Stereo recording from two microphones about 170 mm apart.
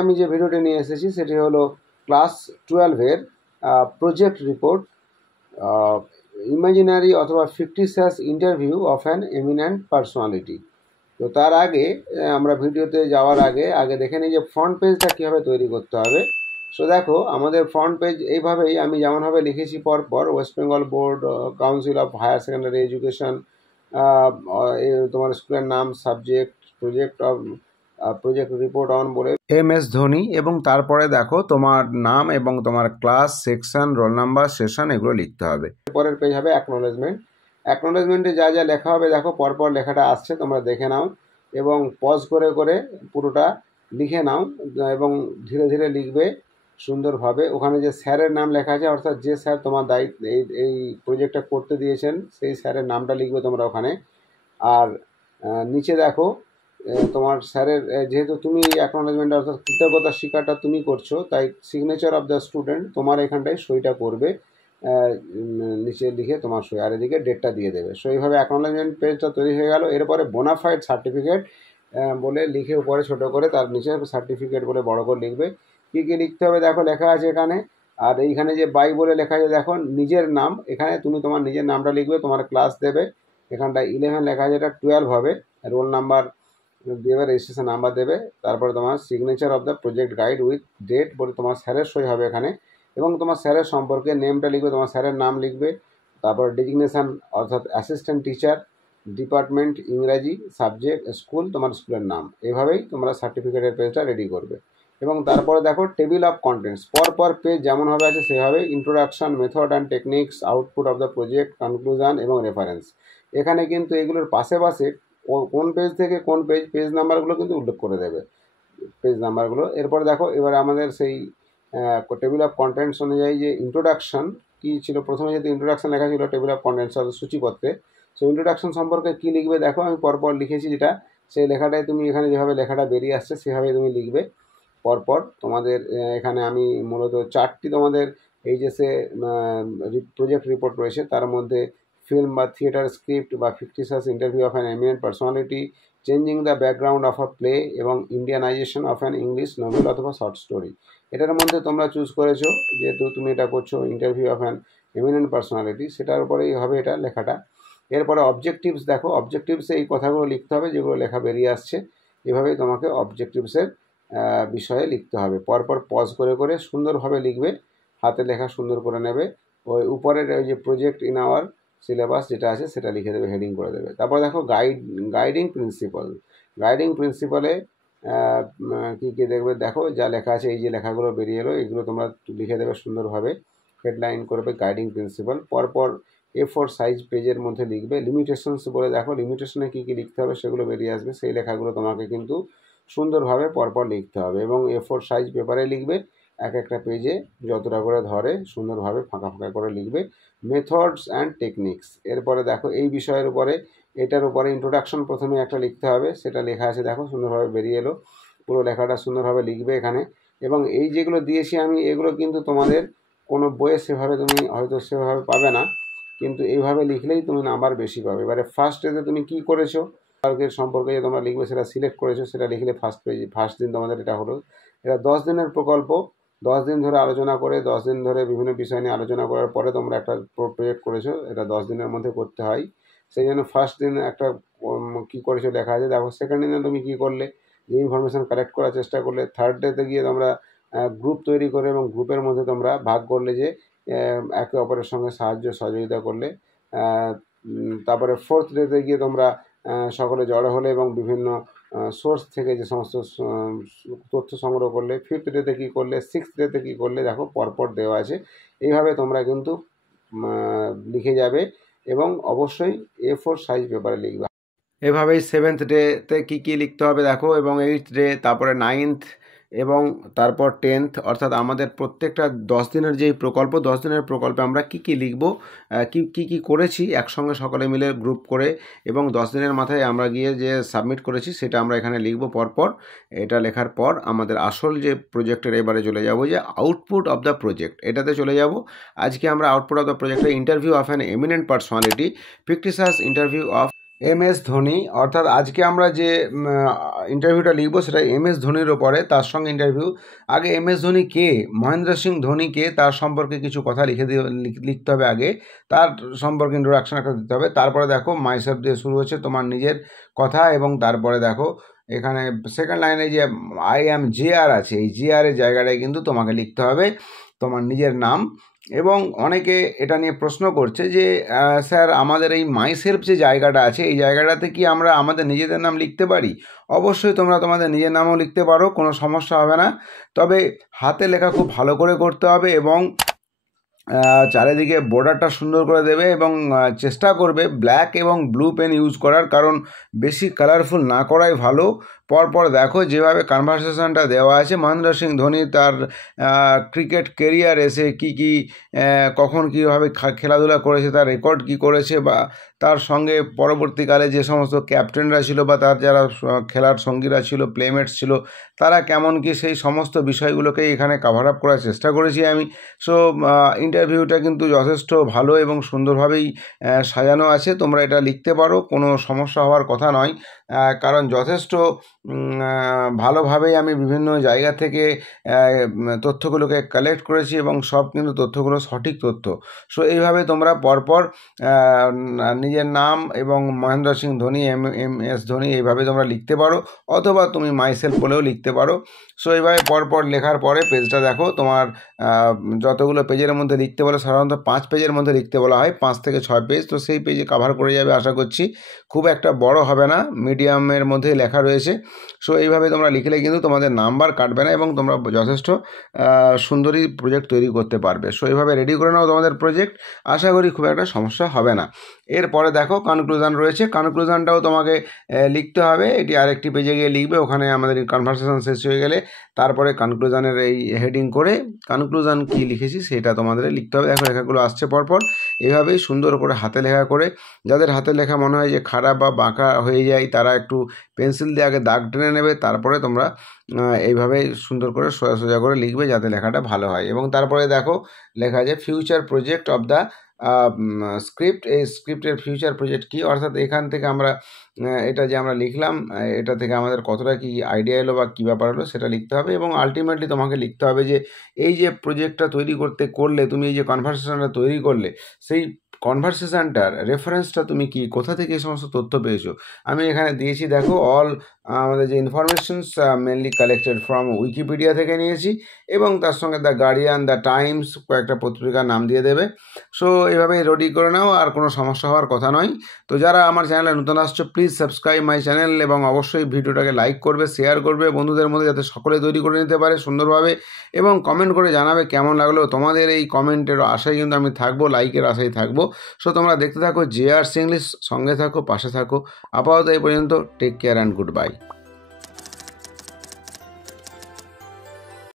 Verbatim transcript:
আমি যে ভিডিওটি নিয়ে এসেছি সেটি হলো ক্লাস টুয়েলভের প্রজেক্ট রিপোর্ট ইমাজিনারি অথবা fictitious interview of an eminent personality. তো তার আগে আমরা ভিডিওতে যাওয়ার আগে আগে দেখে নিই যে ফ্রন্ট পেজটা কীভাবে তৈরি করতে হবে। সো দেখো আমাদের ফ্রন্ট পেজ এইভাবেই আমি যেমনভাবে লিখেছি পরপর West Bengal board council of higher secondary education, তোমার স্কুলের নাম, subject, project of project report on বলে এম এস ধোনি, এবং তারপরে দেখো তোমার নাম এবং তোমার class, section, roll number, session এগুলো লিখতে হবে। পরের পেজ হবে অ্যাকনোলেজমেন্ট। অ্যাকনোলেজমেন্টে যা যা লেখা হবে দেখো পরপর লেখাটা আসছে, তোমরা দেখে নাও এবং পজ করে করে পুরোটা লিখে নাও এবং ধীরে ধীরে লিখবে সুন্দরভাবে। ওখানে যে স্যারের নাম লেখা আছে, অর্থাৎ যে স্যার তোমার দায়িত্ব এই এই প্রজেক্টটা করতে দিয়েছেন সেই স্যারের নামটা লিখবে তোমরা ওখানে। আর নিচে দেখো তোমার স্যারের, যেহেতু তুমি অ্যাকনোলেজমেন্ট অর্থাৎ কৃতজ্ঞতা স্বীকারটা তুমি করছো, তাই সিগনেচার অফ দ্য স্টুডেন্ট তোমার এখানটায় সইটা করবে, নিচে লিখে তোমার সই, আর এদিকে ডেটটা দিয়ে দেবে। সো এইভাবে অ্যাকনোলেজমেন্ট পেজটা তৈরি হয়ে গেল। এরপরে বোনাফাইড সার্টিফিকেট বলে লিখে উপরে ছোটো করে, তার নিচে সার্টিফিকেট বলে বড় করে লিখবে। কী কী লিখতে হবে দেখো লেখা আছে এখানে। আর এইখানে যে বাই বলে লেখা আছে দেখো নিজের নাম, এখানে তুমি তোমার নিজের নামটা লিখবে, তোমার ক্লাস দেবে, এখানটায় ইলেভেন লেখা আছে, এটা টুয়েলভ হবে, রোল নাম্বার দেবে, রেজিস্ট্রেশন নাম্বার দেবে, তারপরে তোমার signature of the project guide with date বলে তোমার স্যারের সই হবে এখানে, এবং তোমার স্যারের সম্পর্কে নেমটা লিখবে, তোমার স্যারের নাম লিখবে, তারপর ডেজিগনেশান অর্থাৎ অ্যাসিস্ট্যান্ট টিচার, ডিপার্টমেন্ট ইংরাজি, সাবজেক্ট, স্কুল, তোমার স্কুলের নাম। এভাবেই তোমরা সার্টিফিকেটের পেজটা রেডি করবে। এবং তারপরে দেখো টেবিল অফ কন্টেন্টস, পরপর পেজ যেমনভাবে আছে সেভাবে introduction, method and techniques, output of the project, conclusion এবং রেফারেন্স। এখানে কিন্তু এগুলোর পাশে পাশে কোন পেজ থেকে কোন পেজ পেজ নাম্বারগুলো কিন্তু উল্লেখ করে দেবে, পেজ নাম্বারগুলো। এরপরে দেখো এবার আমাদের সেই টেবিল অফ কন্টেন্টস অনুযায়ী যে ইন্ট্রোডাকশন কী ছিল, প্রথমে যেহেতু ইন্ট্রোডাকশন লেখা ছিল টেবিল অফ কন্টেন্টস অর্থাৎ সূচিপত্রে, সো ইন্ট্রোডাকশন সম্পর্কে কী লিখবে দেখো আমি পরপর লিখেছি যেটা, সেই লেখাটাই তুমি এখানে যেভাবে লেখাটা বেরিয়ে আসছে সেভাবে তুমি লিখবে পরপর। তোমাদের এখানে আমি মূলত চারটি তোমাদের এই যে সে প্রজেক্ট রিপোর্ট রয়েছে, তার মধ্যে ফিল্ম বা থিয়েটার স্ক্রিপ্ট বা fictitious interview of an eminent personality, changing the background of a play এবং ইন্ডিয়ানাইজেশন অফ অ্যান ইংলিশ নোভেল অথবা শর্ট স্টোরি। এটার মধ্যে তোমরা চুজ করেছো যেহেতু তুমি এটা করছো interview of an eminent personality, সেটার উপরেই হবে এটা লেখাটা। এরপরে অবজেক্টিভস দেখো, অবজেক্টিভসে এই কথাগুলো লিখতে হবে যেগুলো লেখা বেরিয়ে আসছে, এভাবেই তোমাকে অবজেক্টিভসের বিষয়ে লিখতে হবে। পরপর পজ করে করে সুন্দরভাবে লিখবে, হাতে লেখা সুন্দর করে নেবে, ওই উপরের ওই যে প্রজেক্ট ইন আওয়ার সিলেবাস যেটা আছে সেটা লিখে দেবে, হেডিং করে দেবে। তারপর দেখো গাইড গাইডিং প্রিন্সিপাল, গাইডিং প্রিন্সিপালে কী কী দেখবে দেখো যা লেখা আছে, এই যে লেখাগুলো বেরিয়ে এলো এগুলো তোমরা লিখে দেবে সুন্দরভাবে, হেডলাইন করবে গাইডিং প্রিন্সিপাল। পরপর এ ফোর সাইজ পেজের মধ্যে লিখবে। লিমিটেশনস বলে দেখো লিমিটেশনে কী কী লিখতে হবে সেগুলো বেরিয়ে আসবে, সেই লেখাগুলো তোমাকে কিন্তু সুন্দরভাবে পরপর লিখতে হবে এবং এ ফোর সাইজ পেপারে লিখবে, এক একটা পেজে যতটা করে ধরে সুন্দরভাবে ফাঁকা ফাঁকা করে লিখবে। মেথডস অ্যান্ড টেকনিক্স, এরপরে দেখো এই বিষয়ের উপরে এটার উপরে ইন্ট্রোডাকশন প্রথমে একটা লিখতে হবে, সেটা লেখা আছে দেখো সুন্দরভাবে বেরিয়ে এলো, পুরো লেখাটা সুন্দরভাবে লিখবে এখানে। এবং এই যেগুলো দিয়েছি আমি এগুলো কিন্তু তোমাদের কোনো বইয়ে সেভাবে তুমি হয়তো সেভাবে পাবে না, কিন্তু এইভাবে লিখলেই তুমি নাম্বার বেশি পাবে। এবারে ফার্স্ট ডেতে তুমি কী করেছো পার্কের সম্পর্কে যে তোমরা লিখবে সেটা সিলেক্ট করেছো, সেটা লিখলে ফার্স্ট পেজ ফার্স্ট দিন তোমাদের এটা হলো। এটা দশ দিনের প্রকল্প, দশ দিন ধরে আলোচনা করে দশ দিন ধরে বিভিন্ন বিষয় নিয়ে আলোচনা করার পরে তোমরা একটা প্রজেক্ট করেছো, এটা দশ দিনের মধ্যে করতে হয়। সেই জন্য ফার্স্ট দিন একটা কী করেছো লেখা আছে দেখো। সেকেন্ড দিনে তুমি কী করলে, যে ইনফরমেশান কালেক্ট করার চেষ্টা করলে। থার্ড ডেতে গিয়ে তোমরা গ্রুপ তৈরি করে এবং গ্রুপের মধ্যে তোমরা ভাগ করলে, যে একে অপরের সঙ্গে সাহায্য সহযোগিতা করলে। তারপরে ফোর্থ ডেতে গিয়ে তোমরা সকলে জড়ো হলে এবং বিভিন্ন সোর্স থেকে যে সমস্ত তথ্য সংগ্রহ করলে। ফিফথ ডেতে কী করলে, সিক্সথ ডেতে কী করলে দেখো পরপর দেওয়া আছে। এইভাবে তোমরা কিন্তু লিখে যাবে এবং অবশ্যই এ ফোর সাইজ পেপারে লিখবে। এভাবেই সেভেন্থ ডেতে কী কী লিখতে হবে দেখো, এবং এইট ডে, তারপরে নাইনথ এবং তারপর টেন্থ, অর্থাৎ আমাদের প্রত্যেকটা দশ দিনের যেই প্রকল্প, দশ দিনের প্রকল্পে আমরা কী কী লিখব, কী কী কী করেছি একসঙ্গে সকলে মিলে গ্রুপ করে, এবং দশ দিনের মাথায় আমরা গিয়ে যে সাবমিট করেছি সেটা আমরা এখানে লিখব পরপর। এটা লেখার পর আমাদের আসল যে প্রজেক্টের এবারে চলে যাব, যে আউটপুট অফ দ্য প্রজেক্ট, এটাতে চলে যাব। আজকে আমরা আউটপুট অফ দ্য প্রজেক্টে interview of an eminent personality, fictitious interview of M S Dhoni, অর্থাৎ আজকে আমরা যে ইন্টারভিউটা লিখবো সেটা এম এস ধোনির ওপরে, তার সঙ্গে ইন্টারভিউ। আগে এম এস ধোনি কে, মহেন্দ্র সিং ধোনি কে, তার সম্পর্কে কিছু কথা লিখে দিয়ে লিখতে হবে আগে, তার সম্পর্কে ইন্ট্রোডাকশন একটা দিতে হবে। তারপরে দেখো মাইসেলফ দিয়ে শুরু হচ্ছে, তোমার নিজের কথা, এবং তারপরে দেখো এখানে সেকেন্ড লাইনে যে আই অ্যাম জে আর আছে, এই জে আর এর জায়গাটায় কিন্তু তোমাকে লিখতে হবে তোমার নিজের নাম। এবং অনেকে এটা নিয়ে প্রশ্ন করছে যে স্যার আমাদের এই মাই সেলফ যে জায়গাটা আছে, এই জায়গাটাতে কি আমরা আমাদের নিজেদের নাম লিখতে পারি? অবশ্যই তোমরা তোমাদের নিজের নামও লিখতে পারো, কোনো সমস্যা হবে না। তবে হাতে লেখা খুব ভালো করে করতে হবে এবং চারিদিকে বর্ডারটা সুন্দর করে দেবে, এবং চেষ্টা করবে ব্ল্যাক এবং ব্লু পেন ইউজ করার, কারণ বেশি কালারফুল না করাই ভালো। পরপর দেখো যেভাবে কনভারসেশনটা দেওয়া আছে, মহেন্দ্র সিং ধোনি তার ক্রিকেট কেরিয়ার এসে কি কি কখন কীভাবে খেলাধুলা করেছে, তার রেকর্ড কি করেছে, বা তার সঙ্গে পরবর্তীকালে যে সমস্ত ক্যাপ্টেনরা ছিল বা তার যারা খেলার সঙ্গীরা ছিল, প্লেমেটস ছিল, তারা কেমন কি, সেই সমস্ত বিষয়গুলোকে এখানে কাভার আপ করার চেষ্টা করেছি আমি। সো ইন্টারভিউটা কিন্তু যথেষ্ট ভালো এবং সুন্দরভাবেই সাজানো আছে, তোমরা এটা লিখতে পারো, কোনো সমস্যা হওয়ার কথা নয়, কারণ যথেষ্ট ভালোভাবেই আমি বিভিন্ন জায়গা থেকে তথ্যগুলোকে কালেক্ট করেছি এবং সব কিন্তু তথ্যগুলো সঠিক তথ্য। সো এইভাবে তোমরা পরপর নিজের নাম এবং Mahendra Singh Dhoni, M M S Dhoni এইভাবে তোমরা লিখতে পারো, অথবা তুমি মাইসেলফ বলেও লিখতে পারো। সো এইভাবে পরপর লেখার পরে পেজটা দেখো, তোমার যতগুলো পেজের মধ্যে লিখতে বলে সাধারণত পাঁচ পেজের মধ্যে লিখতে বলা হয়, পাঁচ থেকে ছয় পেজ, তো সেই পেজে কাভার করে যাবে আশা করছি। খুব একটা বড় হবে না, মিডিয়ামের মধ্যে লেখা রয়েছে। সো এইভাবে তোমরা লিখলে কিন্তু তোমাদের নাম্বার কাটবে না এবং তোমরা যথেষ্ট সুন্দরী প্রজেক্ট তৈরি করতে পারবে। সো এইভাবে রেডি করে নাও তোমাদের প্রজেক্ট, আশা করি খুব একটা সমস্যা হবে না। এরপরে দেখো কনক্লুশন রয়েছে, কনক্লুশনটাও তোমাকে লিখতে হবে, এটি আরেকটি পেজে গিয়ে লিখবে, ওখানে আমাদের কনভারসেশন শেষ হয়ে গেলে তারপরে কনক্লুশনের এই হেডিং করে কনক্লুশন কি লিখেছি সেটা তোমাদের লিখতে হবে। দেখো লেখাগুলো আসছে পরপর, এভাবেই সুন্দর করে হাতে লেখা করে, যাদের হাতে লেখা মনে হয় যে খারাপ বা বাঁকা হয়ে যায় তারা একটু পেন্সিল দিয়ে আগে দাগ টেনে নেবে, তারপরে তোমরা এইভাবে সুন্দর করে সোজা সোজা করে লিখবে যাতে লেখাটা ভালো হয়। এবং তারপরে দেখো লেখা আছে future project of the script, এই স্ক্রিপ্টের ফিউচার প্রজেক্ট কি, অর্থাৎ এখান থেকে আমরা এটা যে আমরা লিখলাম এটা থেকে আমাদের কতটা কি আইডিয়া এলো বা কী ব্যাপার হলো সেটা লিখতে হবে। এবং আলটিমেটলি তোমাকে লিখতে হবে যে এই যে প্রজেক্টটা তৈরি করতে করলে, তুমি এই যে কনভারসেশনটা তৈরি করলে, সেই কনভারসেশনটার রেফারেন্সটা তুমি কি, কোথা থেকে এই সমস্ত তথ্য পেয়েছো। আমি এখানে দিয়েছি দেখো অল আমাদের যে informations mainly collected from Wikipedia থেকে নিয়েছি, এবং তার সঙ্গে দ্য গার্ডিয়ান, দ্য টাইমস কয়েকটা পত্রিকার নাম দিয়ে দেবে। সো এইভাবে রেডি করে নাও, আর কোনো সমস্যা হওয়ার কথা নয়। তো যারা আমার চ্যানেলে নতুন আসছো প্লিজ সাবস্ক্রাইব মাই চ্যানেল, এবং অবশ্যই ভিডিওটাকে লাইক করবে, শেয়ার করবে বন্ধুদের মধ্যে যাতে সকলে তৈরি করে নিতে পারে সুন্দরভাবে, এবং কমেন্ট করে জানাবে কেমন লাগলো। তোমাদের এই কমেন্টের আশায় কিন্তু আমি থাকবো, লাইকের আশায় থাকবো। সো তোমরা দেখতে থাকো জে আর ইংলিশ, সঙ্গে থাকো, পাশে থাকো। আপাতত এই পর্যন্ত, take care and good bye.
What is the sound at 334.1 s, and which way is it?
A man's voice, 20° left (ahead or behind).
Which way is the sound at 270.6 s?
10° left (ahead or behind).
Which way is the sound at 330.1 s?
15° left (ahead or behind).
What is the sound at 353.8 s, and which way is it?
Speech, 15° left (ahead or behind).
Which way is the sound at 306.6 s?
10° left (ahead or behind).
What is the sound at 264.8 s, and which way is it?
Speech, 5° left (ahead or behind).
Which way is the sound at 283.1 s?
10° left (ahead or behind).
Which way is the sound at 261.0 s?
20° left (ahead or behind).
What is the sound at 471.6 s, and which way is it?
Speech, 20° left (ahead or behind).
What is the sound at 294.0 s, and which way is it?
Speech, 20° left (ahead or behind).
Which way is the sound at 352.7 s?
10° left (ahead or behind).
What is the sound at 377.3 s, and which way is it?
Speech, 15° left (ahead or behind).